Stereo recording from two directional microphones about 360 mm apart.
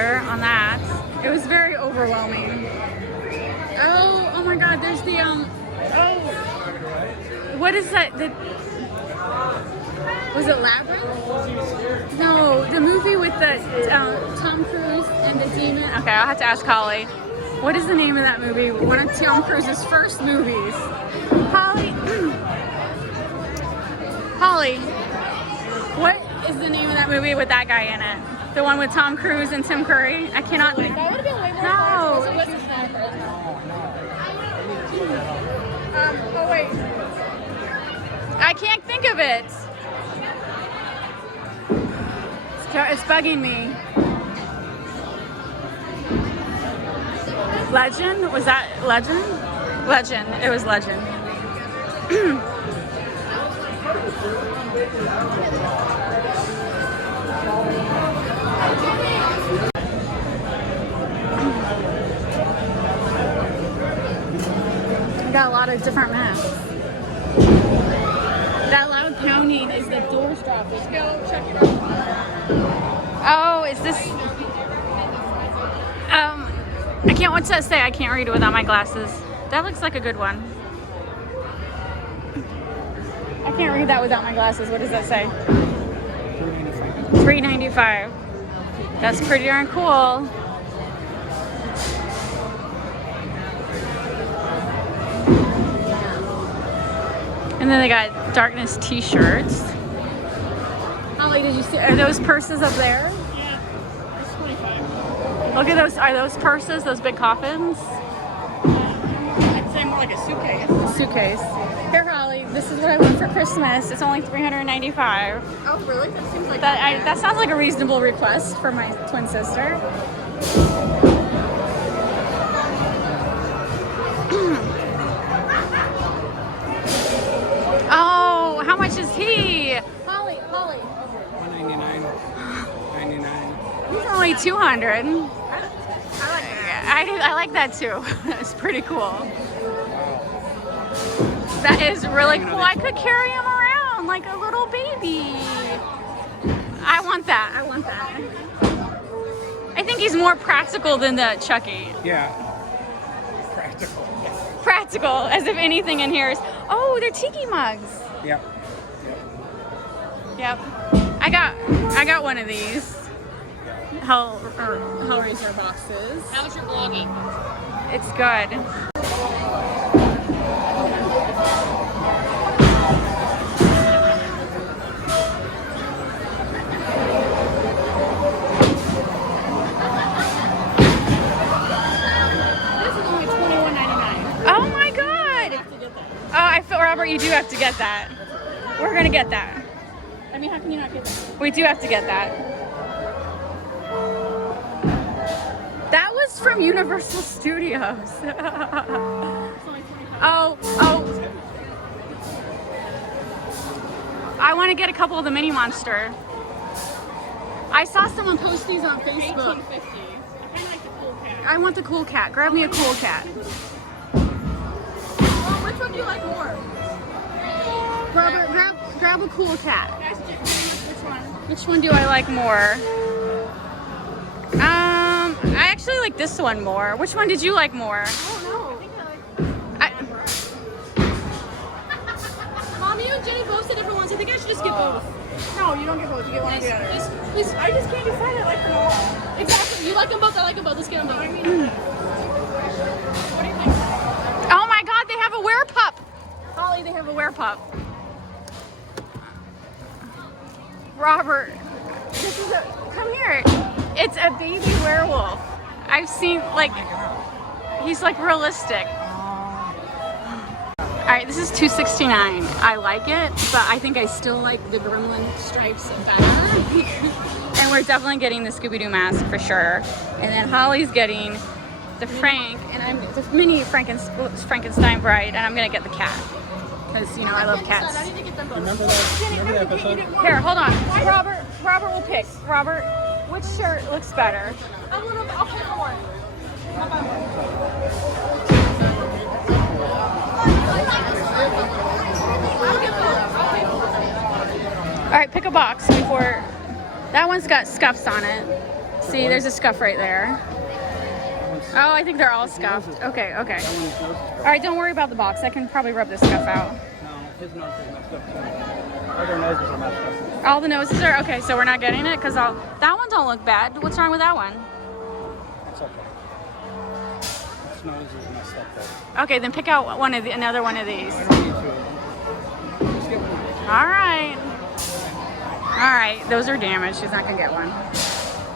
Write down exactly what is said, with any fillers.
on that. It was very overwhelming. Oh, oh my God, there's the, um, oh, what is that? The, was it Labyrinth? No, the movie with the uh, Tom Cruise and the demon. Okay, I'll have to ask Holly. What is the name of that movie? One of Tom Cruise's first movies. Holly, Holly, what is the name of that movie with that guy in it? The one with Tom Cruise and Tim Curry? I cannot think. That would have been way more no. fun. It wasn't that um, oh wait. I can't think of it. It's, it's bugging me. Legend? Was that Legend? Legend. It was Legend. We got a lot of different maps. That loud pounding is the door stop. Let's go check it out. Oh, is this... Um, I can't, what's that say? I can't read it without my glasses. That looks like a good one. I can't read that without my glasses. What does that say? three ninety-five. That's pretty darn cool. And then they got Darkness t-shirts. Holly, did you see, are those purses up there? Yeah, it's twenty-five. Look at those, are those purses, those big coffins? I'd say more like a suitcase. A suitcase. Here, Holly, this is what I want for Christmas. It's only three hundred ninety-five. Oh, really? That seems like that. I, that sounds like a reasonable request for my twin sister. Oh, how much is he? Holly, Holly. one ninety-nine. ninety-nine. He's only two hundred. I, I like that. I, I like that too. It's pretty cool. That is really cool. I could carry him around like a little baby. I want that. I want that. I think he's more practical than the Chucky. Yeah. Practical. Practical, as if anything in here is... Oh, they're tiki mugs. Yep. Yep. Yep. I got, I got one of these. Hell, or Hellraiser boxes. How's your vlogging? It's good. Robert, you do have to get that. We're gonna get that. I mean, how can you not get that? We do have to get that. That was from Universal Studios. oh, oh. I want to get a couple of the Mini Monster. I saw someone post these on Facebook. eighteen fifty. I kind of like the cool cat. I want the cool cat. Grab me a cool cat. Well, which one do you like more? Robert, grab, grab a cool cat. Which one? Which one do I like more? Um, I actually like this one more. Which one did you like more? Oh, no. I think I like... Mommy and Jenny both said different ones. I think I should just get both. No, you don't get both. You get one or the other. Please, please. I just can't decide. I like them all. Exactly. You like them both. I like them both. Let's get them both. What do you think? Oh my God, they have a werepup. Holly, they have a werepup. Robert, this is a, come here. It's a baby werewolf. I've seen, like, he's like realistic. All right, this is two sixty-nine. I like it, but I think I still like the Gremlin stripes better. And we're definitely getting the Scooby-Doo mask for sure. And then Holly's getting the Frank, and I'm the mini Frankenstein bride, and I'm gonna get the cat. Because, you know, I love cats. I need to get them both. Remember that, remember that episode? Here, hold on. Robert, Robert will pick. Robert, which shirt looks better? I'm gonna, I'll pick one. How about one? All right, pick a box before. That one's got scuffs on it. See, there's a scuff right there. Oh, I think they're all scuffed. Okay, okay. All right, don't worry about the box. I can probably rub this stuff out. No, his nose is messed up too. All their noses are messed up. All the noses are? Okay, so we're not getting it? Because all that one don't look bad. What's wrong with that one? It's okay. Its nose is messed up though. Okay, then pick out one of the, another one of these. I don't need to. Just get one. All right. All right, those are damaged. She's not going to get one.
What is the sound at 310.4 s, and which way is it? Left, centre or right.
A woman's voice, centre.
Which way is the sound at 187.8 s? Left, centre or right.
Centre.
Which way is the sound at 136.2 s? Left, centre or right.
Centre.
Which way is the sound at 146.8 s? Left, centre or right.
Centre.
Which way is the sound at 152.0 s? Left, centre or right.
Left.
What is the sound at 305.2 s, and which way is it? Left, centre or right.
Speech, centre.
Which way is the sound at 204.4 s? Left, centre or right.
Centre.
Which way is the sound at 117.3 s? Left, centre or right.
Centre.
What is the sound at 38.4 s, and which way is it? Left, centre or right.
A woman's voice, centre.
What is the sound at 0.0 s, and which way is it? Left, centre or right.
Music, centre.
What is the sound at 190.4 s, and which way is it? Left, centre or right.
Speech, centre.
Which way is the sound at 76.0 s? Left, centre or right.
Centre.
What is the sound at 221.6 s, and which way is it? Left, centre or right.
Speech, centre.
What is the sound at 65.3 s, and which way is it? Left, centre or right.
A woman's voice, centre.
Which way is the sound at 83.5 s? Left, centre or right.
Centre.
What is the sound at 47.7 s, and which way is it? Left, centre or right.
Speech, centre.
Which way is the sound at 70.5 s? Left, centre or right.
Centre.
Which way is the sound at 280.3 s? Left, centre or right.
Centre.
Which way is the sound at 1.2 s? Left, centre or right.
Centre.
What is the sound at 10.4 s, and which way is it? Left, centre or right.
A woman's voice, centre.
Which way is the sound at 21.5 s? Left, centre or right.
Centre.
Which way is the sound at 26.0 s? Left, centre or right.
Centre.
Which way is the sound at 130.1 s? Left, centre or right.
Centre.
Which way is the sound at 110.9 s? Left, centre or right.
Centre.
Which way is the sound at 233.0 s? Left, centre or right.
Centre.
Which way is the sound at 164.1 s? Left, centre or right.
Centre.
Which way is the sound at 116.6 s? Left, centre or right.
Centre.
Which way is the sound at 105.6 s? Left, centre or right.
Centre.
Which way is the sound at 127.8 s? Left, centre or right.
Centre.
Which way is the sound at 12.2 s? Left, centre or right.
Centre.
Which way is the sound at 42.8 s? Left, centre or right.
Centre.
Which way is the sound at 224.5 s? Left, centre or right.
Centre.